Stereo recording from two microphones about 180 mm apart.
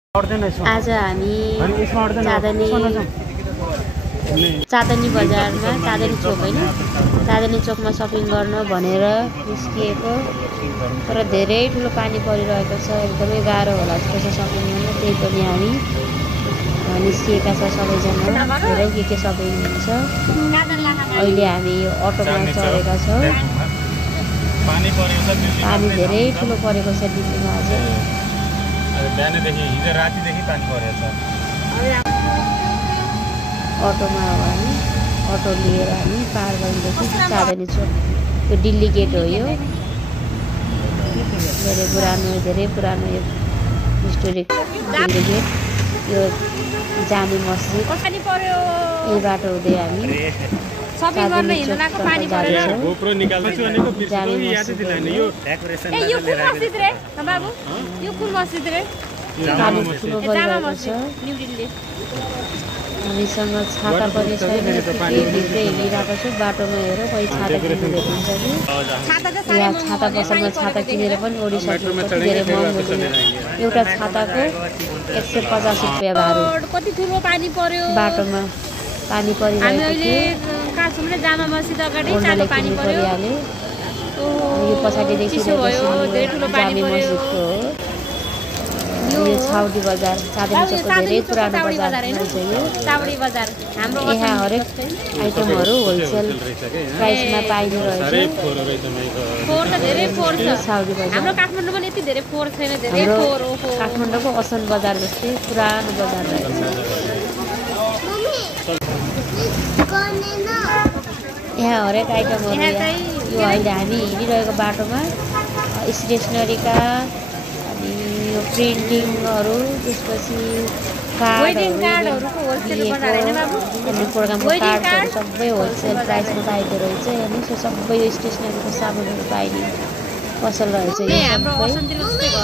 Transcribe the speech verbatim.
आज हामी चाँदनी चाँदनी बजारमा चाँदनी चोक होइन चाँदनी चोकमा सपिङ गर्न भनेर निस्किएको तर धेरै ठुलो पानी परिरहेको छ एकदमै गाह्रो होला जस्तो छ सपिङ गर्न त्यही पनि हामी निस्किएका छ सबैजना धेरै के के सपिङ हुन्छ अहिले हामी अटोमा चढेका छौँ पानी धेरै ठुलो परेको छ दिल्लीमा आज बिहानदेखि हिजो रातिदेखि पानी परेको छ अटोमा हो हामी अटो लिएर हामी पार गर्दैछौँ चाँदनी चोक यो दिल्ली गेट हो यो धेरै पुरानो धेरै पुरानो यो हिस्टोरिक दिल्ली गेट यो जामे मस्जिद यही बाटो हुँदै हामी चाँदनी चोकतर्फ जाँदैछौँ ठुलो परिरहेको छ हामीसँग छाता पनि छैन भित्रै हिँडिरहेको छु बाटोमा हेर कोही छाता किन्नु भेटिन्छ कि यहाँ छाता पसलमा छाता किनेर पनि ओडिसक्यो कति धेरै महँगो छ एउटा छाताको एक सय पचास रुपियाँ भाडा कति ठुलो पानी पर्यो बाटोमा पानी परिरहेको जामा मस्जिद अगाडि चालो पानी परिहाल्यो यो पछाडि देखिरहेको जामे मस्जिदको हो यो छाउडी बजार चाँदनी चोकको धेरै पुरानो बजार रहेछ यो चाउडी बजार हाम्रो यहाँ हरेक आइटमहरू होलसेल प्राइसमा पाइने रहेछ फोहोर त धेरै फोहोर छ छाउडी बजार हाम्रो काठमाडौँमा पनि यति धेरै फोहोर छैन धेरै फोहोर हो काठमाडौँको असन बजार जस्तै पुरानो बजार रहेछ यहाँ हरेक आइटमहरू यो अहिले हामी हिँडिरहेको बाटोमा स्टेसनरीका अनि यो प्रिन्टिङहरू त्यसपछि कार्डहरू प्रोग्रामको कार्डहरू सबै होलसेल प्राइसमा पाइँदो रहेछ हेर्नुहोस् यो सबै यो स्टेसनरीको सामानहरू पाइने पसल रहेछ यो सबै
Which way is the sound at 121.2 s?
Centre (ahead or behind).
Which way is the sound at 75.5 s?
Centre (ahead or behind).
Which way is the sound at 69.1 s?
20° left (ahead or behind).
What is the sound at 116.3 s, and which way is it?
Speech, centre (ahead or behind).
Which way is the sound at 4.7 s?
Centre (ahead or behind).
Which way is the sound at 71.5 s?
Centre (ahead or behind).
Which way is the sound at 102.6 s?
5° left (ahead or behind).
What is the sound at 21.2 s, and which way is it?
Speech, centre (ahead or behind).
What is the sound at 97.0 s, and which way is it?
Speech, 5° left (ahead or behind).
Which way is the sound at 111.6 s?
Centre (ahead or behind).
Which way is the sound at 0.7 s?
Centre (ahead or behind).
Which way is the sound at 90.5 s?
5° left (ahead or behind).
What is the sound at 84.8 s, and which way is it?
Speech, centre (ahead or behind).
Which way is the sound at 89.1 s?
Centre (ahead or behind).